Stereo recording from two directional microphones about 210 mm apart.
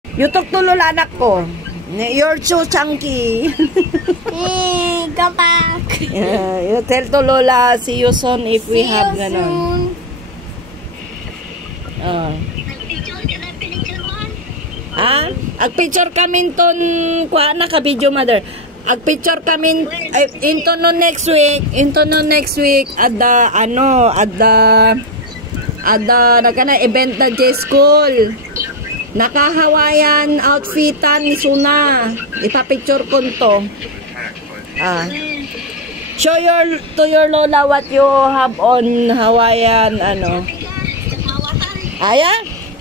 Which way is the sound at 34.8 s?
15° right (ahead or behind).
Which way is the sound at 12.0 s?
25° right (ahead or behind).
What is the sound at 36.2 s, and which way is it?
Speech, 30° right (ahead or behind).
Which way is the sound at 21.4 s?
35° right (ahead or behind).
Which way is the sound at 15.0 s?
25° right (ahead or behind).